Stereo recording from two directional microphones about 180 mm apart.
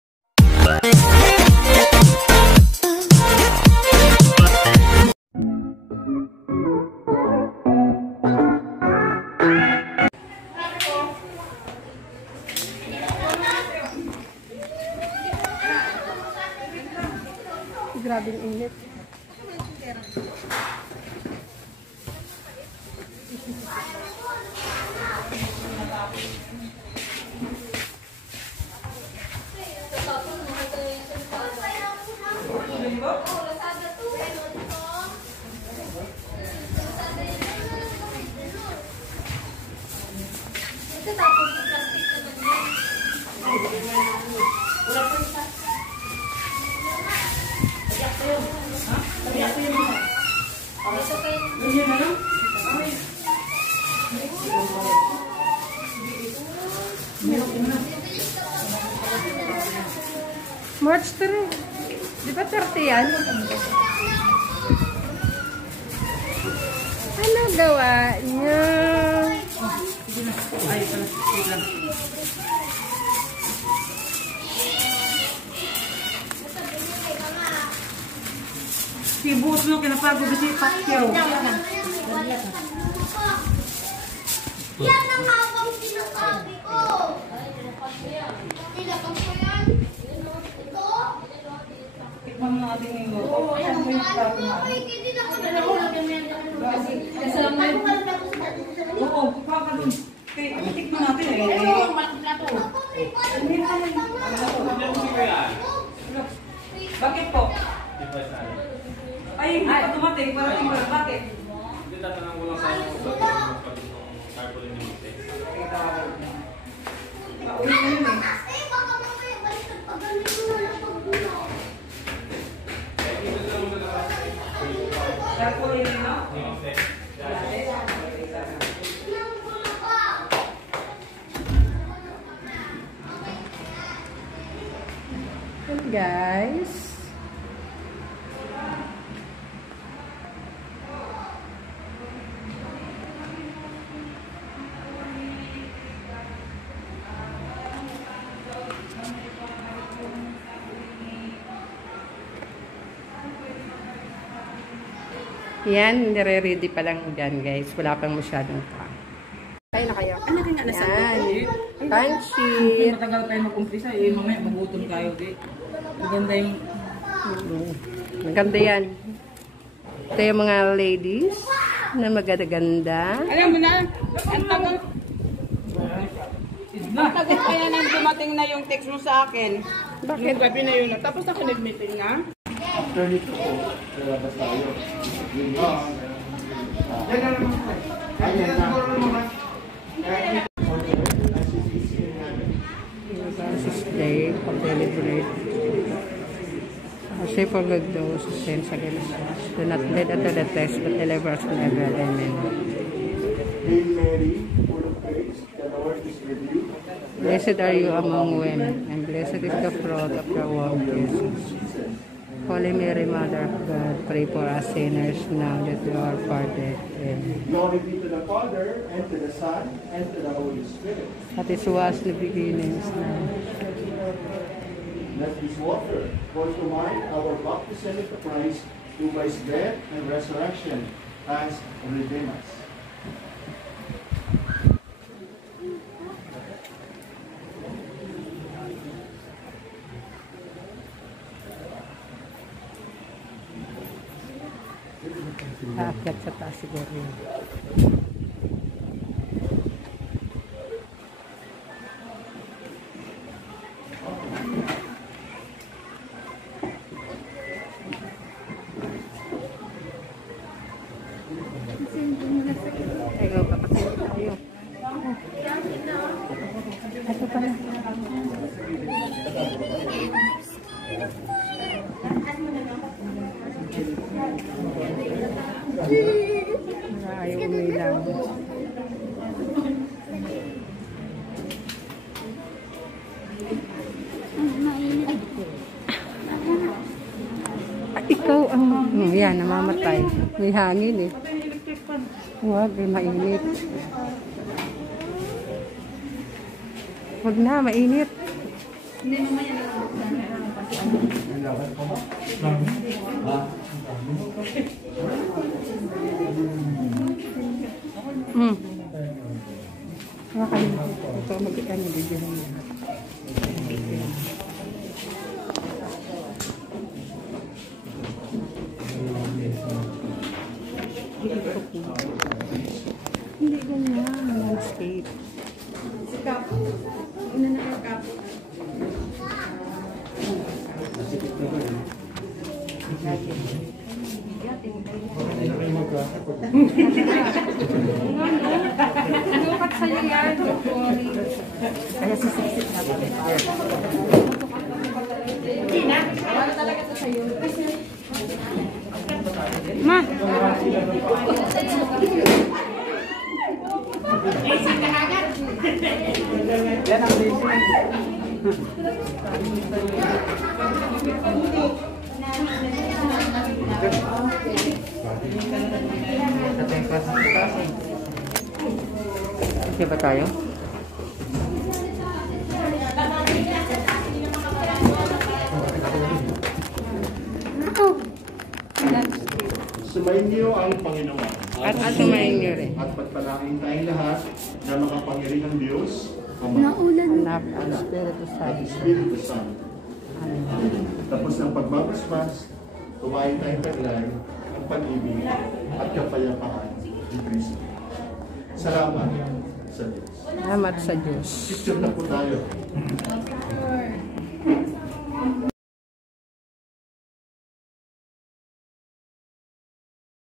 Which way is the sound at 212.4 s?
5° left (ahead or behind).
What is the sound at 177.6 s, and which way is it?
Speech, 25° right (ahead or behind).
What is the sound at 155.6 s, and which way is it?
A man's voice, 5° right (ahead or behind).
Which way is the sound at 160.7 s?
20° left (ahead or behind).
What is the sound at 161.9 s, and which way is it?
Speech, 15° left (ahead or behind).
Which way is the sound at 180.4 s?
90° right.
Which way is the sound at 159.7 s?
20° left (ahead or behind).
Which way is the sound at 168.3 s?
10° right (ahead or behind).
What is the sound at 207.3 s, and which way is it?
Speech, centre (ahead or behind).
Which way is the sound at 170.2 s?
Centre (ahead or behind).